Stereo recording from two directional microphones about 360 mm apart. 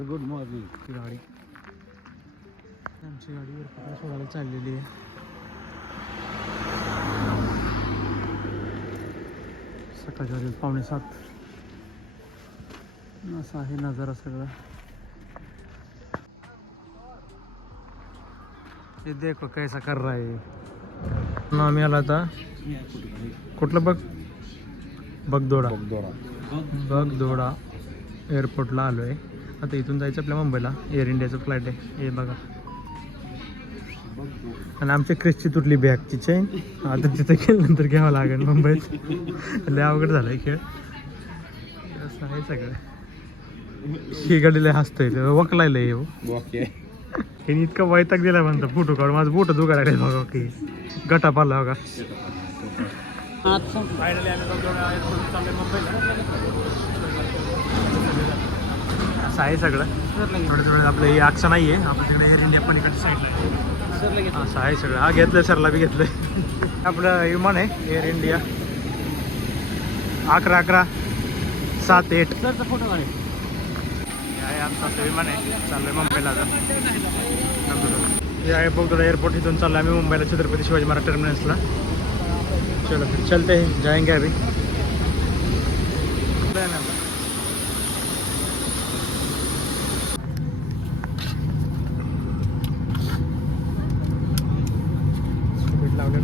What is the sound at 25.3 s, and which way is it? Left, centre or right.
Speech, centre.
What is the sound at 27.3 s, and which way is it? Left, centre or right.
Speech, centre.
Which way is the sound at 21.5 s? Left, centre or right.
Centre.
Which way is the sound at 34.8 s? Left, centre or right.
Centre.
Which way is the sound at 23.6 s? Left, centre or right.
Centre.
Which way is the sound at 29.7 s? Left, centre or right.
Left.